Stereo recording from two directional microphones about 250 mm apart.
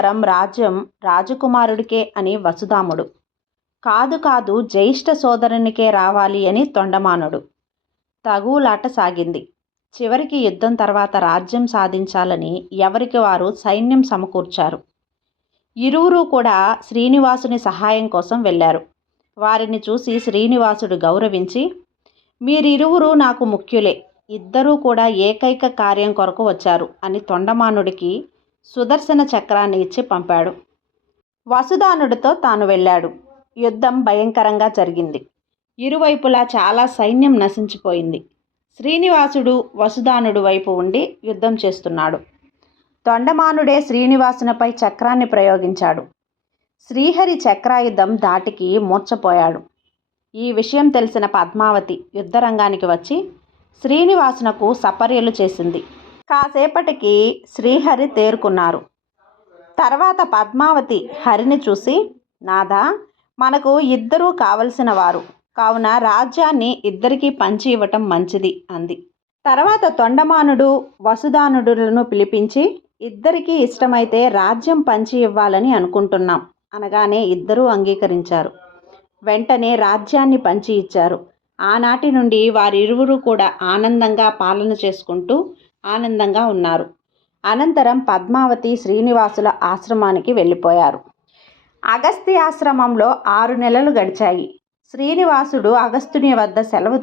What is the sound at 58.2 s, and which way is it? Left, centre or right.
Speech, centre.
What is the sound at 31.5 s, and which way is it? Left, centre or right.
Speech, left.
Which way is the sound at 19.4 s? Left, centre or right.
Left.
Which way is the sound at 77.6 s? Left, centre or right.
Left.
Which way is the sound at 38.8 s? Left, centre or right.
Left.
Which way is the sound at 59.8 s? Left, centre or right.
Left.